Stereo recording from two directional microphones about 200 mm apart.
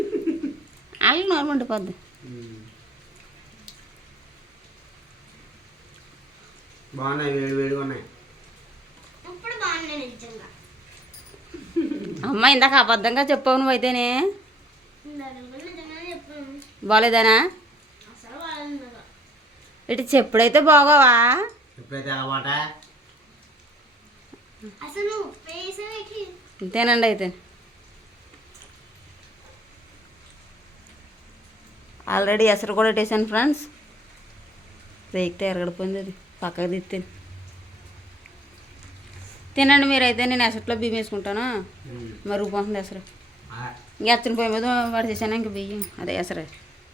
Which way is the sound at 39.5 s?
5° left (ahead or behind).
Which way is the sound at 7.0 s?
15° left (ahead or behind).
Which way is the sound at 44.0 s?
5° left (ahead or behind).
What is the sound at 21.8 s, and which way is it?
Speech, 15° left (ahead or behind).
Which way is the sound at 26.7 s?
5° right (ahead or behind).